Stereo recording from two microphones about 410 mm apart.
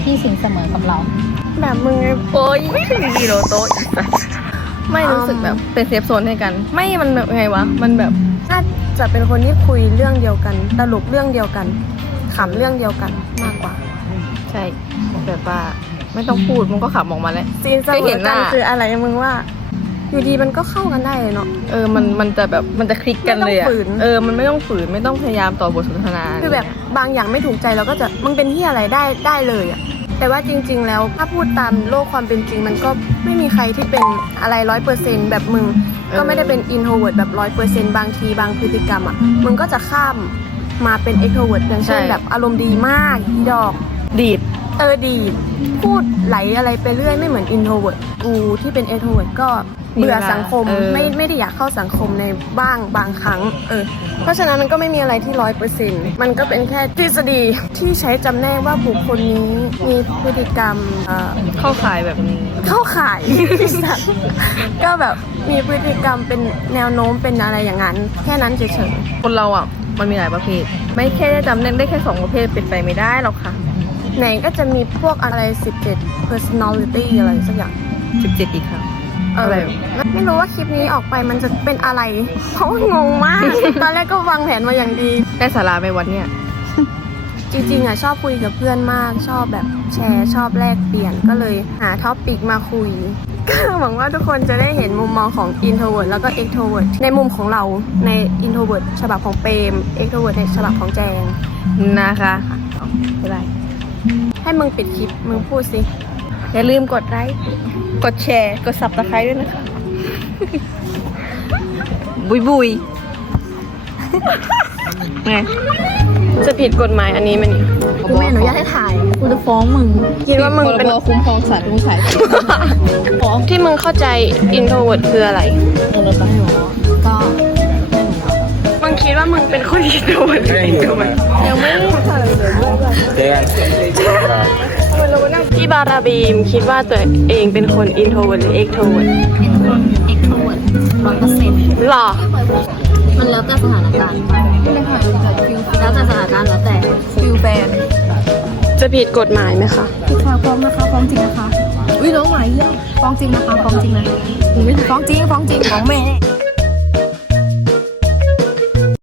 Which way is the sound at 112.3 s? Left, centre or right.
Centre.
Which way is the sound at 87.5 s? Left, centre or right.
Centre.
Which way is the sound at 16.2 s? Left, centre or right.
Centre.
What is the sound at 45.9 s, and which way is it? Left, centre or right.
A woman's voice, centre.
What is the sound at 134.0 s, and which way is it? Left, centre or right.
Music, centre.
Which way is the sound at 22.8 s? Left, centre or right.
Centre.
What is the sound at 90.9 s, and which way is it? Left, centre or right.
Speech, centre.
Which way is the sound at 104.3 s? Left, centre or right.
Centre.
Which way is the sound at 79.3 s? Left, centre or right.
Centre.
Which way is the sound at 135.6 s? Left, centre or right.
Centre.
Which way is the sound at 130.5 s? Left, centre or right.
Right.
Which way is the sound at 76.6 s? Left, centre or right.
Centre.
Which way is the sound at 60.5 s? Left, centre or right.
Centre.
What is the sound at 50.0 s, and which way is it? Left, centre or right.
A woman's voice, centre.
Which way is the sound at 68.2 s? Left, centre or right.
Centre.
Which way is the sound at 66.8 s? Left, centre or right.
Centre.